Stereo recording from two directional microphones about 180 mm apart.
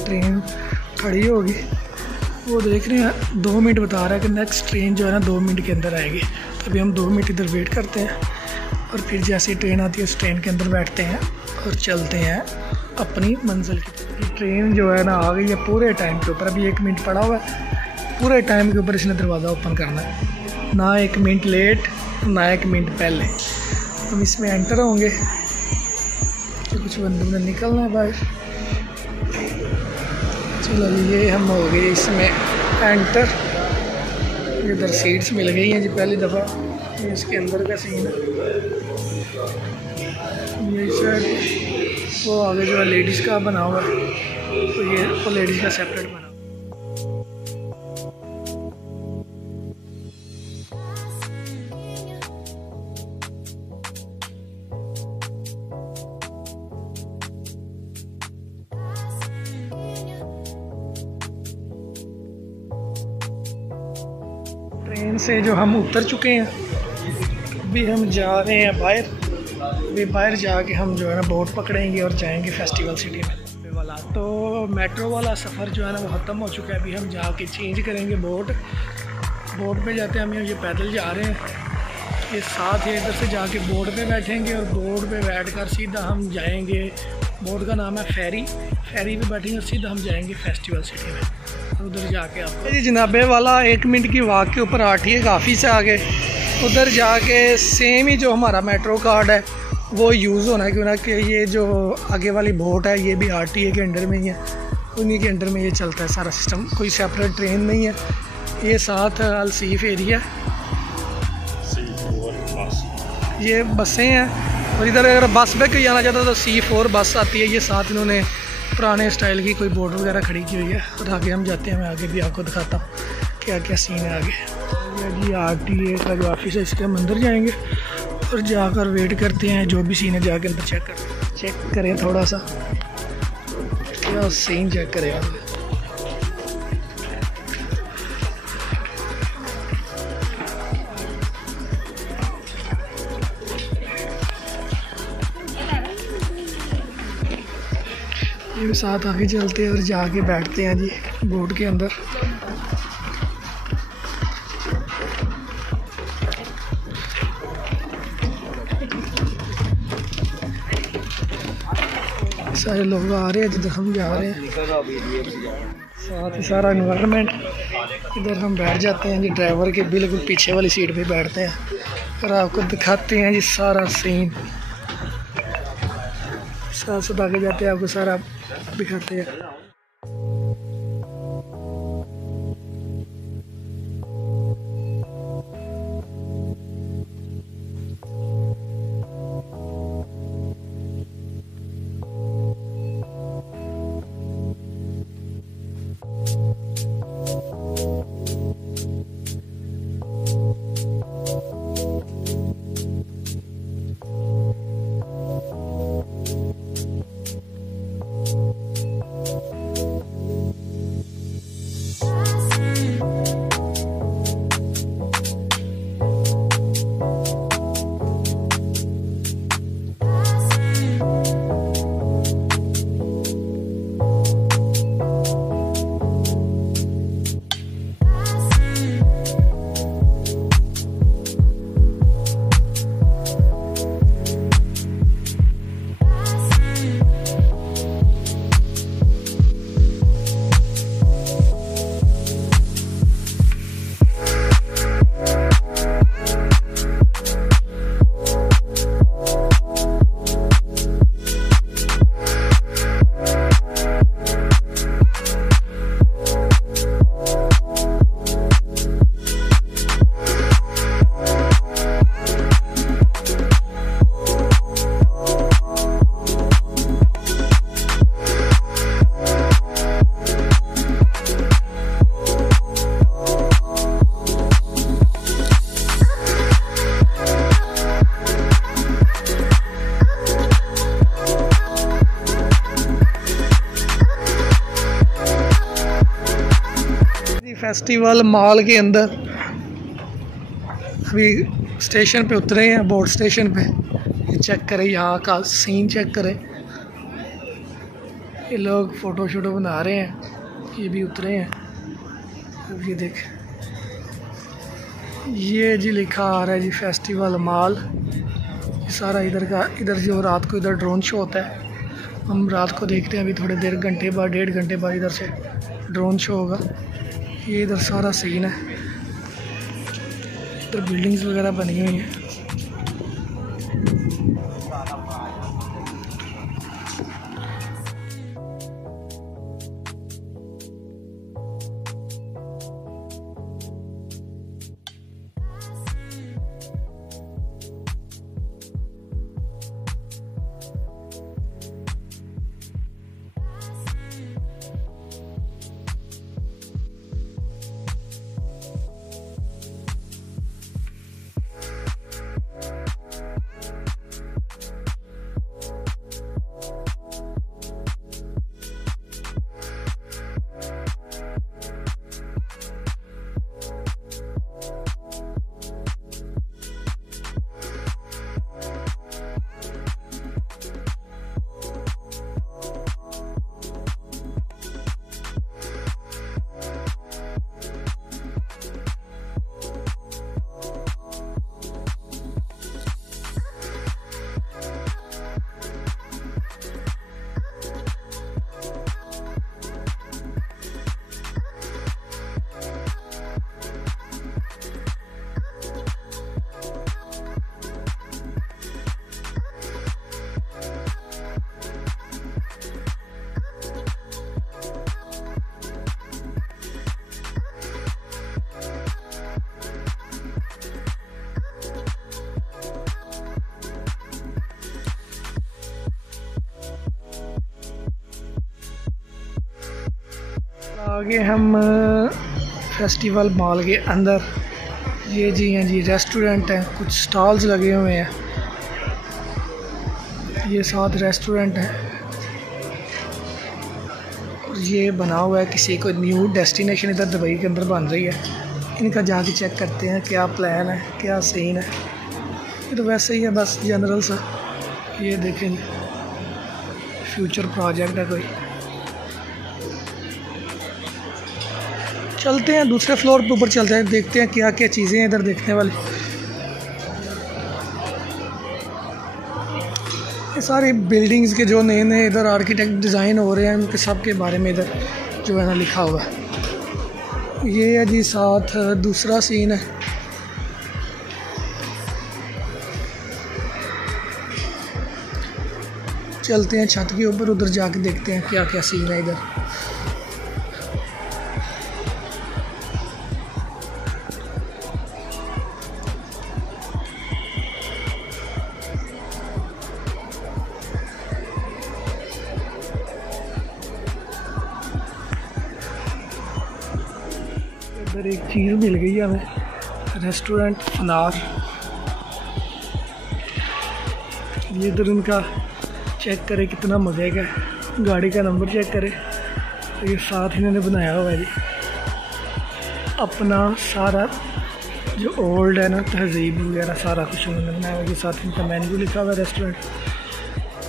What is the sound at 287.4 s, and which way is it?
Speech, 15° left (ahead or behind).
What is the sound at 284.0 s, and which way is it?
Music, centre (ahead or behind).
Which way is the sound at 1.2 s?
Centre (ahead or behind).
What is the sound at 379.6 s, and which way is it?
Music, centre (ahead or behind).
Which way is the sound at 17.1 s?
Centre (ahead or behind).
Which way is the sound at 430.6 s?
5° left (ahead or behind).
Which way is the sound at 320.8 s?
5° left (ahead or behind).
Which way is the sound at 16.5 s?
10° left (ahead or behind).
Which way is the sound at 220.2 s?
Centre (ahead or behind).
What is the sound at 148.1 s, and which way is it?
Speech, 5° left (ahead or behind).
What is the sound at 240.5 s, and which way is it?
Music, centre (ahead or behind).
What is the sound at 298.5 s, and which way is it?
Speech, centre (ahead or behind).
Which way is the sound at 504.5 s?
5° left (ahead or behind).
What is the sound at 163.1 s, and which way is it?
Speech, 10° left (ahead or behind).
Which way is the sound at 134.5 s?
5° left (ahead or behind).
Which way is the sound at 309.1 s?
10° left (ahead or behind).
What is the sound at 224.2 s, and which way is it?
Music, centre (ahead or behind).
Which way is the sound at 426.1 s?
5° left (ahead or behind).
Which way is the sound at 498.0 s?
5° left (ahead or behind).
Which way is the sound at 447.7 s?
Centre (ahead or behind).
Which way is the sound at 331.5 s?
Centre (ahead or behind).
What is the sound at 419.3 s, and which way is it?
Music, centre (ahead or behind).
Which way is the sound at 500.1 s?
Centre (ahead or behind).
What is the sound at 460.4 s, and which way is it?
Speech, 15° left (ahead or behind).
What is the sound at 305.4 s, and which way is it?
Speech, 10° left (ahead or behind).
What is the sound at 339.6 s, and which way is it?
Music, centre (ahead or behind).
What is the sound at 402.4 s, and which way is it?
Music, centre (ahead or behind).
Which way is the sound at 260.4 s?
Centre (ahead or behind).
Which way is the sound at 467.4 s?
20° left (ahead or behind).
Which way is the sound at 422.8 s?
5° left (ahead or behind).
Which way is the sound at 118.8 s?
5° left (ahead or behind).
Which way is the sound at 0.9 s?
15° left (ahead or behind).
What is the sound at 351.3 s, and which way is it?
Music, centre (ahead or behind).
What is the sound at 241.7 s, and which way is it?
Music, 5° left (ahead or behind).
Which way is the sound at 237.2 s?
5° left (ahead or behind).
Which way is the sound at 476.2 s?
20° left (ahead or behind).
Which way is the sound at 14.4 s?
5° left (ahead or behind).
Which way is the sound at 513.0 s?
Centre (ahead or behind).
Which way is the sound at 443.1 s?
15° left (ahead or behind).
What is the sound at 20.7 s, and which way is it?
Speech, 5° left (ahead or behind).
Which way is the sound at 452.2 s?
10° left (ahead or behind).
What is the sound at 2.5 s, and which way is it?
Speech, centre (ahead or behind).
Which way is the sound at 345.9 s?
Centre (ahead or behind).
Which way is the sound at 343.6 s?
Centre (ahead or behind).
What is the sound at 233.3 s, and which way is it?
Music, 5° left (ahead or behind).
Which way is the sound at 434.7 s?
5° left (ahead or behind).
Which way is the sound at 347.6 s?
Centre (ahead or behind).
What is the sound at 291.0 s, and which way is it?
Speech, 15° left (ahead or behind).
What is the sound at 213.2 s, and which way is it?
Music, 5° left (ahead or behind).